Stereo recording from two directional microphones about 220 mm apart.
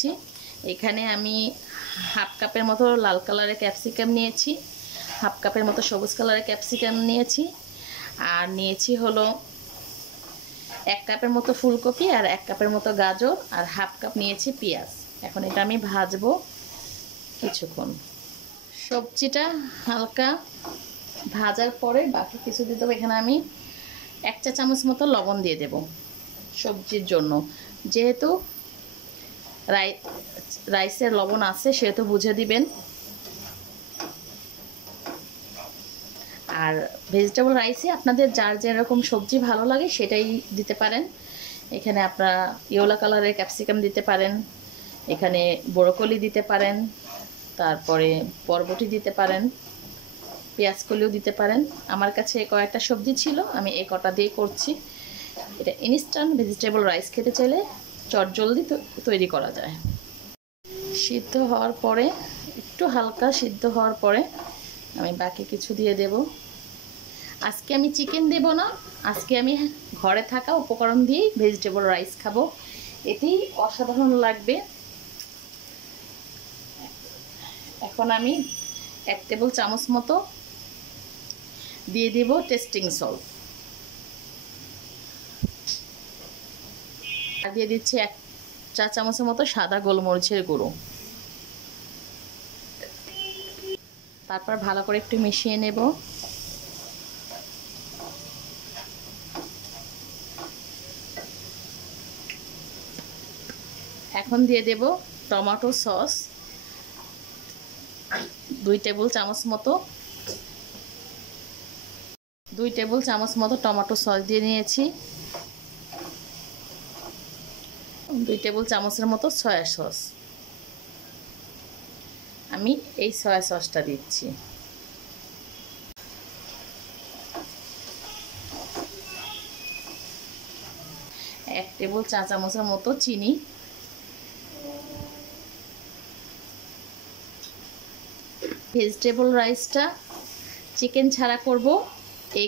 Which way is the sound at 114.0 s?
50° right (ahead or behind).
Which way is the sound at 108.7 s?
50° right (ahead or behind).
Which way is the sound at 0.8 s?
50° right (ahead or behind).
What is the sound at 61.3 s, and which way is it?
Speech, 50° right (ahead or behind).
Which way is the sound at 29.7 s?
50° right (ahead or behind).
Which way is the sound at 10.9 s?
50° right (ahead or behind).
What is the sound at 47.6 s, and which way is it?
Speech, 45° right (ahead or behind).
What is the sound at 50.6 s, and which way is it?
Speech, 50° right (ahead or behind).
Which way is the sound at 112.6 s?
40° right (ahead or behind).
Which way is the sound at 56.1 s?
50° right (ahead or behind).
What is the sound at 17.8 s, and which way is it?
Speech, 40° right (ahead or behind).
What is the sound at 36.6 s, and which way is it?
Speech, 45° right (ahead or behind).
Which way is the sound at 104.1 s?
45° right (ahead or behind).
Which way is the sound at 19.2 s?
50° right (ahead or behind).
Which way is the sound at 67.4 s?
45° right (ahead or behind).